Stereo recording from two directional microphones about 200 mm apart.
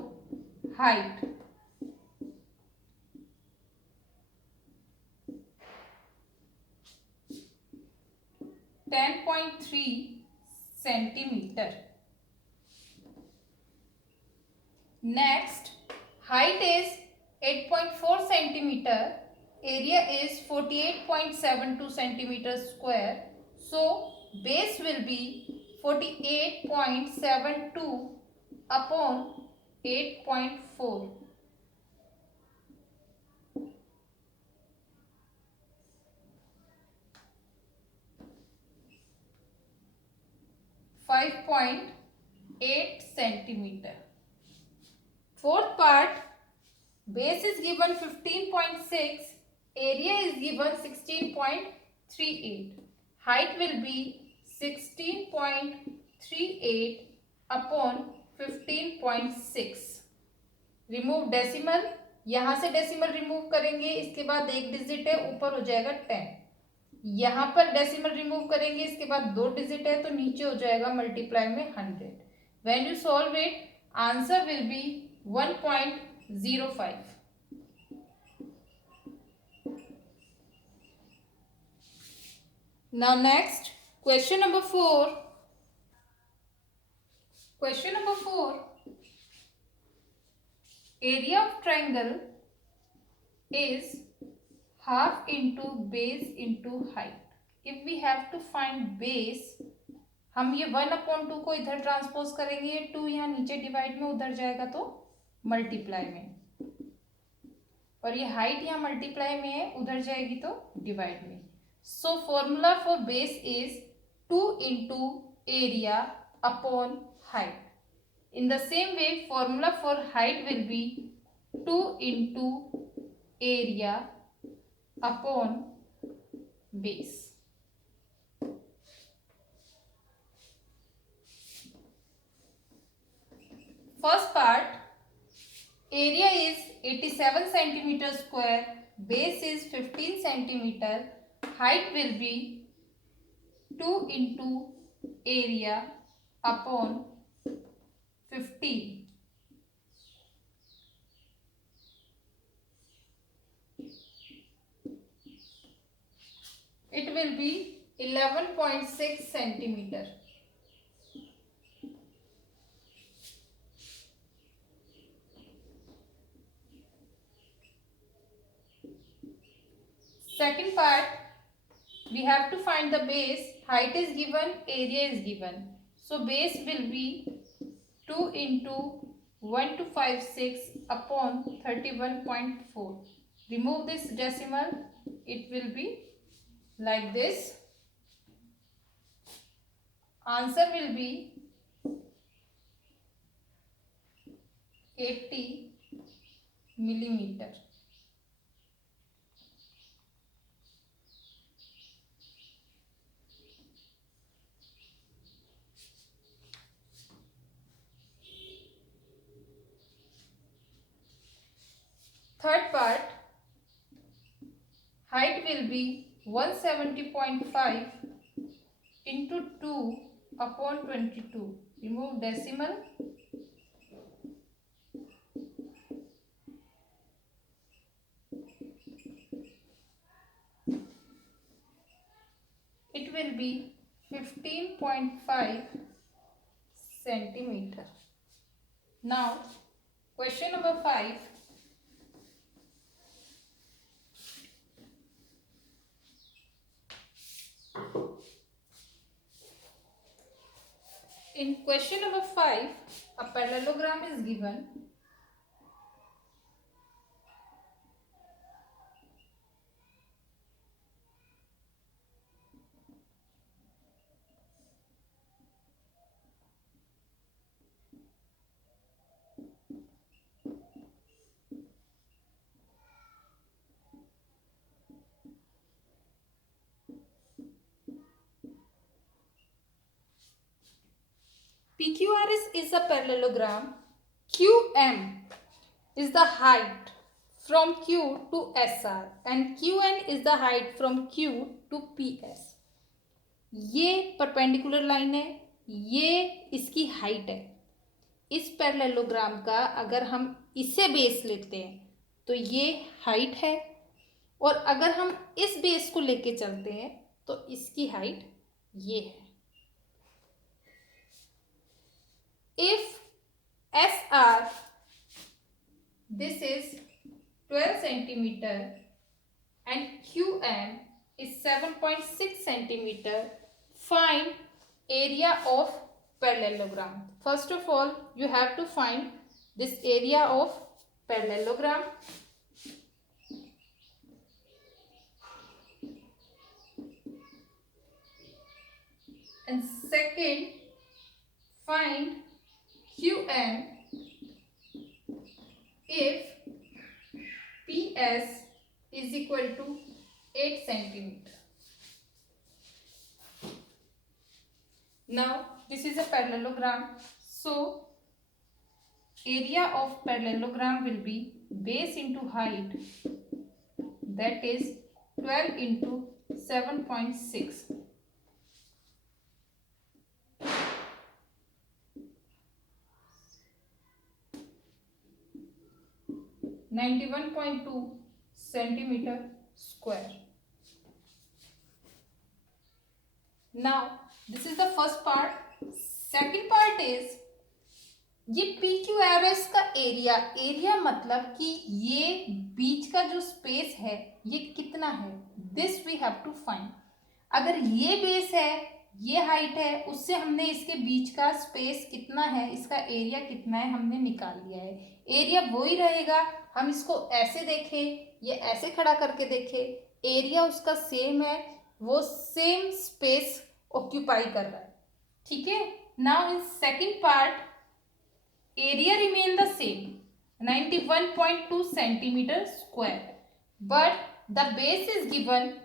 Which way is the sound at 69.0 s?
10° left (ahead or behind).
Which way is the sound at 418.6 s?
10° left (ahead or behind).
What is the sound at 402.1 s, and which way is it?
A woman's voice, 15° left (ahead or behind).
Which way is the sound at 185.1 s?
Centre (ahead or behind).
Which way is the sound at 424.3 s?
15° left (ahead or behind).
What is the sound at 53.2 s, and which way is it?
A woman's voice, 10° left (ahead or behind).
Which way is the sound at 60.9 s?
10° left (ahead or behind).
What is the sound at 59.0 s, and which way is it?
A woman's voice, 5° left (ahead or behind).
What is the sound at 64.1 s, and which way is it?
A woman's voice, 10° left (ahead or behind).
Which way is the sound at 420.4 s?
10° left (ahead or behind).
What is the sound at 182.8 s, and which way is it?
A woman's voice, 10° left (ahead or behind).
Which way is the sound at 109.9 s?
10° left (ahead or behind).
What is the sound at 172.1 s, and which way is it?
A woman's voice, 10° left (ahead or behind).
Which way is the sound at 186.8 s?
15° left (ahead or behind).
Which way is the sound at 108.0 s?
10° left (ahead or behind).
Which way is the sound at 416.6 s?
15° left (ahead or behind).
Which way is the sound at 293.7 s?
25° left (ahead or behind).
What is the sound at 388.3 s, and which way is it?
A woman's voice, 15° left (ahead or behind).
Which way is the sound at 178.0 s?
10° left (ahead or behind).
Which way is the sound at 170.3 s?
20° left (ahead or behind).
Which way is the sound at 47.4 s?
15° left (ahead or behind).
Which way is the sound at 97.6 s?
10° left (ahead or behind).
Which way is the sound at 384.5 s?
20° left (ahead or behind).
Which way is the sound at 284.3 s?
25° left (ahead or behind).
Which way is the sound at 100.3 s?
15° left (ahead or behind).